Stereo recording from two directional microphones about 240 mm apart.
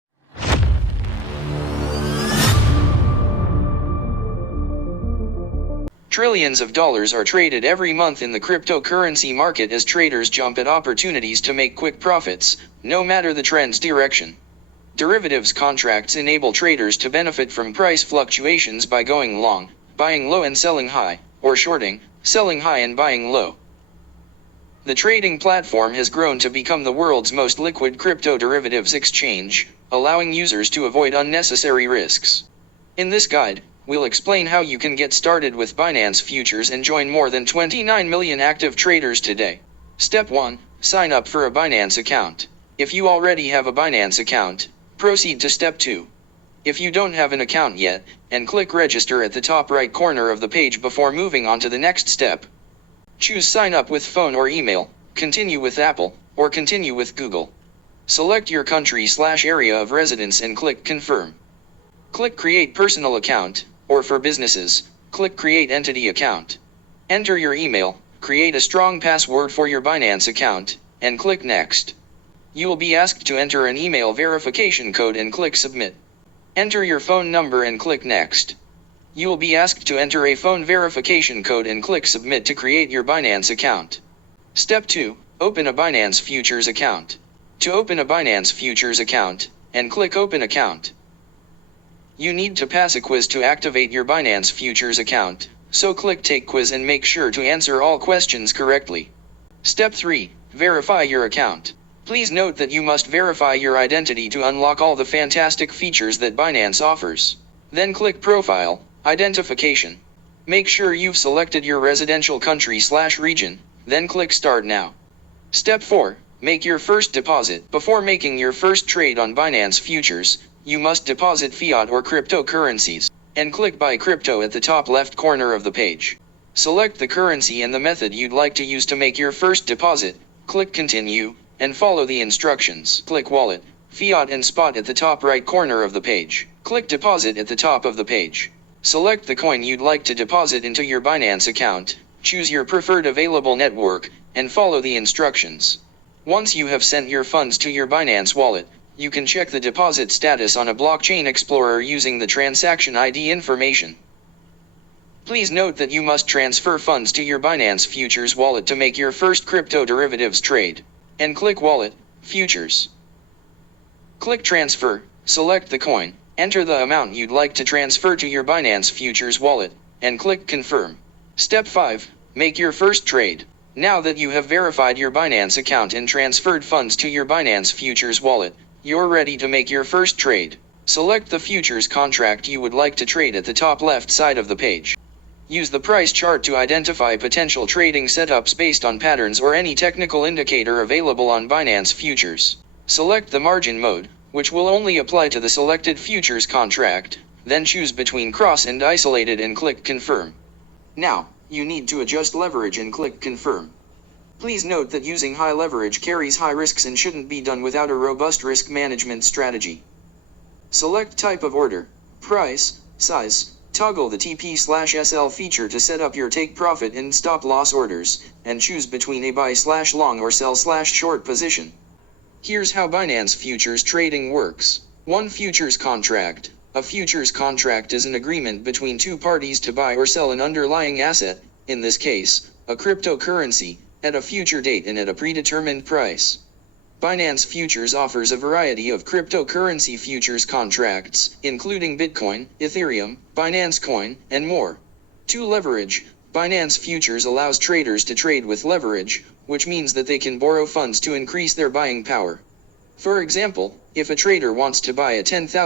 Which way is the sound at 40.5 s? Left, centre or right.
Right.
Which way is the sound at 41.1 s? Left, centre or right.
Right.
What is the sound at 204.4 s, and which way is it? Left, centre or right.
Speech, right.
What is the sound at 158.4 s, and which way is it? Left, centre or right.
Speech, right.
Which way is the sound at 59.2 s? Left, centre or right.
Right.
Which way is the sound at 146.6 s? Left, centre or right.
Right.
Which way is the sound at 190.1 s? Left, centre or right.
Right.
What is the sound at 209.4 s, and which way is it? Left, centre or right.
A man's voice, right.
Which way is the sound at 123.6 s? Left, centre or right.
Right.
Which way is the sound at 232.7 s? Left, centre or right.
Right.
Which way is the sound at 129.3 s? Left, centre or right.
Right.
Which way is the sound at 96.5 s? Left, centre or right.
Right.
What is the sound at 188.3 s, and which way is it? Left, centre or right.
Speech, right.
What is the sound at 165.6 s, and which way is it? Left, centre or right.
Speech, right.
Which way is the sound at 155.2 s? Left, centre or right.
Right.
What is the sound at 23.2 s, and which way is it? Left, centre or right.
Speech, right.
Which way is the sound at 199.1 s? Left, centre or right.
Right.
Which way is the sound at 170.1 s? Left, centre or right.
Right.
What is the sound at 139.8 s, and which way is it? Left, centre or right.
Speech, right.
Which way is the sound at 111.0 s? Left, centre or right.
Right.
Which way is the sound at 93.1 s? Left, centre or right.
Right.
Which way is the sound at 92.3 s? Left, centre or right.
Right.